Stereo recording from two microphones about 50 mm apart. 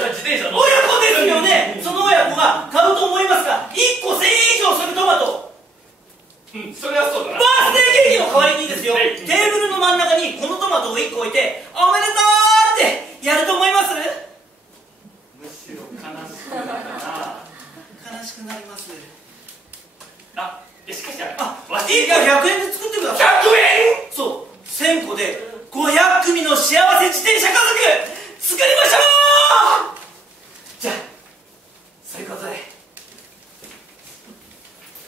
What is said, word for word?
自転車親子ですよね。その親子が買うと思いますか。いっこせんえん以上するトマト。うん、それはそうだな。バースデーケーキの代わりにですよ、はい、テーブルの真ん中にこのトマトをいっこ置いておめでとうってやると思います？むしろ悲しくなるな。悲しくなります。あ、しかしあ、わしがひゃくえんで作ってください。ひゃくえん？そう、せんこでごひゃくくみの幸せ自転車家族作りましょう。じゃあそういうことで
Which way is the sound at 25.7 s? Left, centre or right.
Centre.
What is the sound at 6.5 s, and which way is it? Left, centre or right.
A man's voice, centre.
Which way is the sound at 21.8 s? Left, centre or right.
Centre.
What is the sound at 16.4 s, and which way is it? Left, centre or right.
Speech, right.